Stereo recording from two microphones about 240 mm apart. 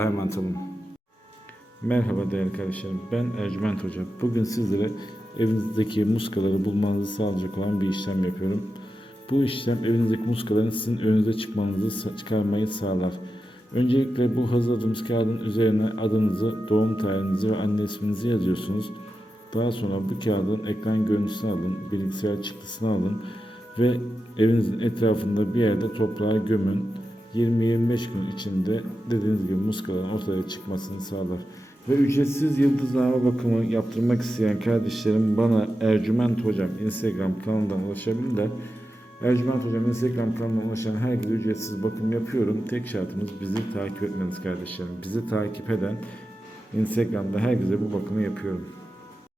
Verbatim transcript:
Hemen tamam. Merhaba değerli arkadaşlarım, ben Ercüment Hoca. Bugün sizlere evinizdeki muskaları bulmanızı sağlayacak olan bir işlem yapıyorum. Bu işlem evinizdeki muskaların sizin önünüze çıkmanızı çıkarmayı sağlar. Öncelikle bu hazırladığımız kağıdın üzerine adınızı, doğum tarihinizi ve anne isminizi yazıyorsunuz. Daha sonra bu kağıdın ekran görüntüsünü alın, bilgisayar çıktısını alın ve evinizin etrafında bir yerde toprağa gömün. yirmi yirmi beş gün içinde dediğiniz gibi muskaların ortaya çıkmasını sağlar. Ve ücretsiz yıldızlama bakımı yaptırmak isteyen kardeşlerim bana Ercüment Hocam Instagram kanalından ulaşabilirler. Ercüment Hocam Instagram kanalına ulaşan herkese ücretsiz bakım yapıyorum. Tek şartımız bizi takip etmeniz kardeşlerim. Bizi takip eden Instagram'da herkese bu bakımı yapıyorum.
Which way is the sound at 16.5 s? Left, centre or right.
Left.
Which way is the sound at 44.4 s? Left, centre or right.
Centre.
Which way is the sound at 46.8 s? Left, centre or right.
Centre.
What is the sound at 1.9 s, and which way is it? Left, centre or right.
A man's voice, centre.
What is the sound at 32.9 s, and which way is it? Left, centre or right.
A man's voice, centre.